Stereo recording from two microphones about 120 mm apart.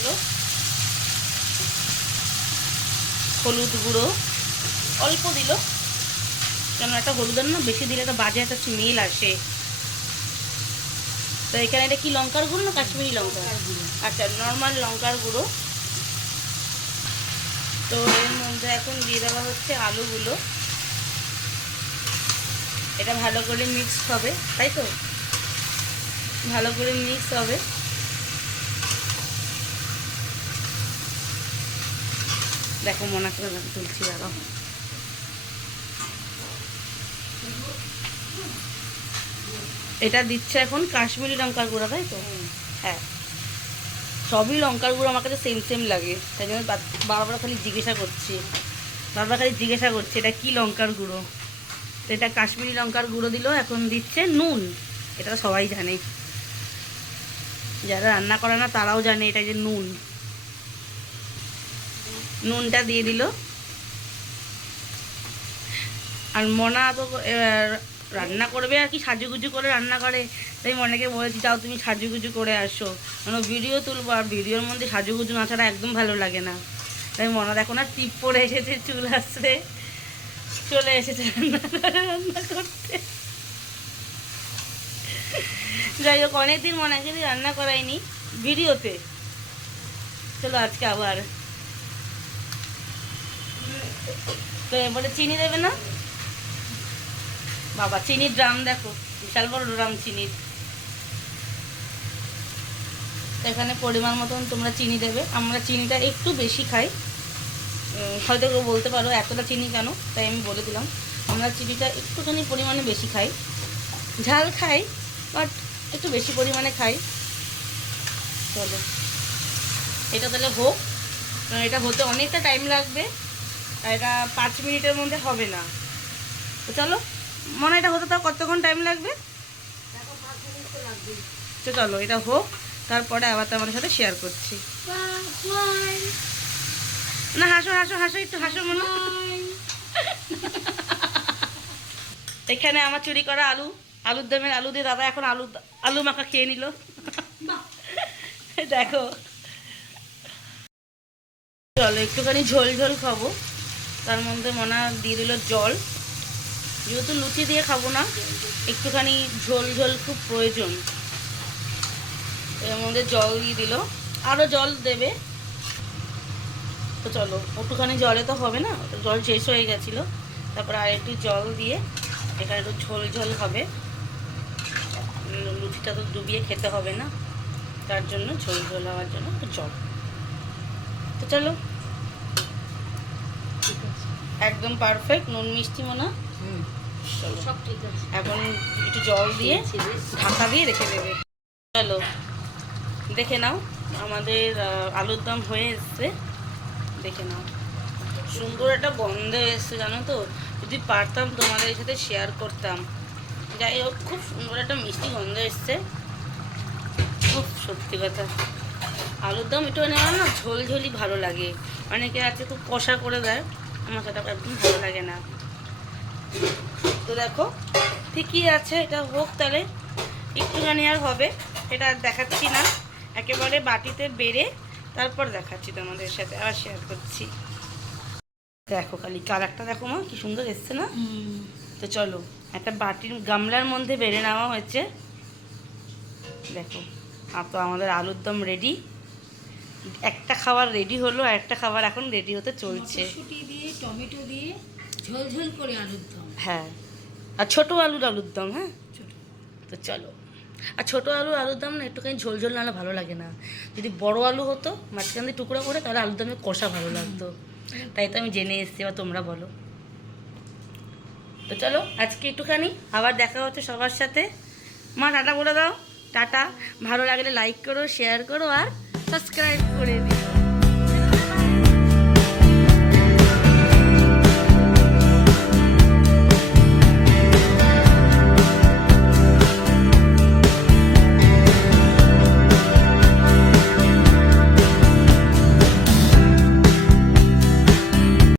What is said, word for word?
হলুদ গুঁড়ো অল্প দিল, কেন একটা হলুদের না বেশি দিলে একটা বাজে একটা স্মেল আসে। তো এখানে এটা কি লঙ্কার গুঁড়ো না কাশ্মীরি লঙ্কা? আচ্ছা, নর্মাল লঙ্কার গুঁড়ো। তো এর মধ্যে এখন দিয়ে দেওয়া হচ্ছে আলুগুলো। এটা ভালো করে মিক্স হবে, তাই তো? ভালো করে মিক্স হবে। দেখো মনে করে তুলছি, দাঁড়াও। এটা দিচ্ছে এখন কাশ্মীরি লঙ্কার গুঁড়া, তাই তো? হ্যাঁ, সবই লঙ্কার গুঁড়ো আমার কাছে সেম সেম লাগে, তাই জন্য বারবার খালি জিজ্ঞাসা করছি বারবার খালি জিজ্ঞাসা করছি এটা কি লঙ্কার গুঁড়ো। তো এটা কাশ্মীরি লঙ্কার গুঁড়ো দিল। এখন দিচ্ছে নুন। এটা তো সবাই জানে, যারা রান্না করে না তারাও জানে এটা যে নুন। নুনটা দিয়ে দিল। আর মনা তো রান্না করবে আর কি সাজুগুজু করে রান্না করে, তাই মনেকে বলেছি যাও তুমি সাজুগুজু করে আসো, কারণ ভিডিও তুলবো, আর ভিডিওর মধ্যে সাজুগুজু না ছাড়া একদম ভালো লাগে না। তাই মনা দেখো না টিপ পরে এসেছে, চুল আসছে, চলে এসেছে রান্না করতে। যাই হোক, অনেকদিন মনাকে রান্না করাইনি ভিডিওতে, চলো আজকে আবার। তো এবারে চিনি দেবে না বাবা, চিনির ড্রাম দেখো, বিশাল বড় ড্রাম চিনির। এখানে পরিমাণ মতন তোমরা চিনি দেবে। আমরা চিনিটা একটু বেশি খাই, হয়তো কেউ বলতে পারো এতটা চিনি কেন, তাই আমি বলে দিলাম আমরা চিনিটা একটুখানি পরিমাণে বেশি খাই। ঝাল খাই বাট একটু বেশি পরিমাণে খাই। চলো এটা তাহলে হোক, এটা হতে অনেকটা টাইম লাগবে, আর এটা পাঁচ মিনিটের মধ্যে হবে না। তো চলো, মনে এটা হতে তাও কতক্ষণ টাইম লাগবে? তো চলো এটা হোক, তারপরে আবার তো আমাদের সাথে শেয়ার করছি। না হাসো হাসো হাসো, একটু হাসো মনে। এখানে আমার চুরি করা আলু, আলুর দমের আলু দিয়ে দাদা এখন আলু আলু মাখা খেয়ে নিল। দেখো চলো একটুখানি ঝোল ঝোল খাবো, তার মধ্যে মনে দিয়ে দিল জল। যেহেতু লুচি দিয়ে খাবো না, একটুখানি ঝোল ঝোল খুব প্রয়োজন। এর মধ্যে জল দিয়ে দিল, আরও জল দেবে। তো চলো একটুখানি জলে তো হবে না, জল শেষ হয়ে গেছিলো, তারপরে আর একটু জল দিয়ে এখানে একটু ঝোল ঝোল হবে। লুচিটা তো ডুবিয়ে খেতে হবে না, তার জন্য ঝোল ঝোল হওয়ার জন্য জল। তো চলো একদম পারফেক্ট নুন মিষ্টি মনে। চলো সব ঠিক আছে, এখন একটু জল দিয়ে ঢাকা দিয়ে রেখে দেবে। চলো দেখে নাও, আমাদের আলুর দম হয়ে এসছে, দেখে নাও। সুন্দর একটা গন্ধ এসছে জানো তো, যদি পারতাম তোমাদের সাথে শেয়ার করতাম। যাই হোক, খুব সুন্দর একটা মিষ্টি গন্ধ এসছে, খুব সত্যি কথা। আলুর দম একটু নেওয়া না ঝোল ঝোলই ভালো লাগে, অনেকে আছে খুব কষা করে দেয়, আমার সেটা একদম ভালো লাগে না। তো দেখো ঠিকই আছে, এটা হোক তাহলে, একটুখানি আর হবে, এটা আর দেখাচ্ছি না, একেবারে বাটিতে বেড়ে তারপর দেখাচ্ছি তোমাদের সাথে, আবার শেয়ার করছি। দেখো খালি কালারটা দেখো মা কি সুন্দর এসছে না। তো চলো একটা বাটির গামলার মধ্যে বেড়ে নেওয়া হয়েছে, দেখো। আর তো আমাদের আলুর দম রেডি, একটা খাবার রেডি হলো, আর একটা খাবার এখন রেডি হতে চলছে। মটরশুঁটি দিয়ে টমেটো দিয়ে ঝোল ঝোল করে আলুর দম, হ্যাঁ, আর ছোটো আলুর আলুর দম। হ্যাঁ তো চলো, আর ছোটো আলুর আলুর দম না একটুখানি ঝোল ঝোল নাহলে ভালো লাগে না। যদি বড় আলু হতো মাঝখান দিয়ে টুকরো করে, তাহলে আলুর দমে কষা ভালো লাগতো। তাই তো আমি জেনে এসেছি, বা তোমরা বলো। তো চলো আজকে একটুখানি, আবার দেখা হচ্ছে সবার সাথে। মা টাটা বলে দাও। টাটা। ভালো লাগলে লাইক করো, শেয়ার করো, আর সাবস্ক্রাইব করে দিও।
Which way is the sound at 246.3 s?
20° left (ahead or behind).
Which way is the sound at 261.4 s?
15° left (ahead or behind).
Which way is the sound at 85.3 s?
10° left (ahead or behind).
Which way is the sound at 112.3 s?
35° left (ahead or behind).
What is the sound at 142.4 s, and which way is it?
A woman's voice, 15° left (ahead or behind).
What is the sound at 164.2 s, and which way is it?
Speech, 30° left (ahead or behind).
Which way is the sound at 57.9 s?
25° left (ahead or behind).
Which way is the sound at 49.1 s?
10° left (ahead or behind).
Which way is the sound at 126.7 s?
20° left (ahead or behind).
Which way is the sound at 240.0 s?
25° left (ahead or behind).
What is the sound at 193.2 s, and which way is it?
Speech, 15° left (ahead or behind).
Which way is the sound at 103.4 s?
20° left (ahead or behind).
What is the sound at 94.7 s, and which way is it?
Speech, 15° left (ahead or behind).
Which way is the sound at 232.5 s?
15° left (ahead or behind).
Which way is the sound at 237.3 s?
10° left (ahead or behind).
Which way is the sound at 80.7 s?
10° left (ahead or behind).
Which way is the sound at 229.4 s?
Centre (ahead or behind).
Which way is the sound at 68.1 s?
Centre (ahead or behind).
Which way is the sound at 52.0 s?
10° left (ahead or behind).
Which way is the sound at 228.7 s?
15° left (ahead or behind).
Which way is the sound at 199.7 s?
5° right (ahead or behind).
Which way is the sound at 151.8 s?
20° left (ahead or behind).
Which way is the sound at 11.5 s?
15° left (ahead or behind).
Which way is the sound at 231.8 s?
Centre (ahead or behind).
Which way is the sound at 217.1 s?
5° left (ahead or behind).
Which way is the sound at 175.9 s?
20° left (ahead or behind).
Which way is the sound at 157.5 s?
15° left (ahead or behind).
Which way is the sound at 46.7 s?
15° left (ahead or behind).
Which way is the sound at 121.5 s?
Centre (ahead or behind).